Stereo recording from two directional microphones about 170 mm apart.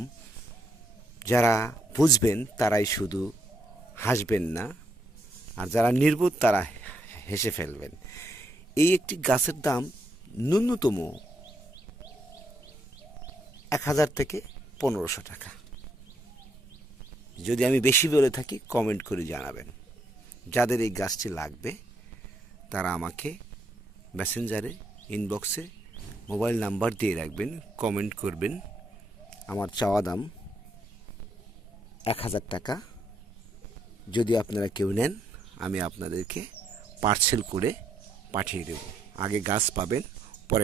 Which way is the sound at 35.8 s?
20° right (ahead or behind).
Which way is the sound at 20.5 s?
15° left (ahead or behind).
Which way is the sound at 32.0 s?
35° left (ahead or behind).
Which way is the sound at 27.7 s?
5° right (ahead or behind).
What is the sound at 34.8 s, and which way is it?
Speech, 5° left (ahead or behind).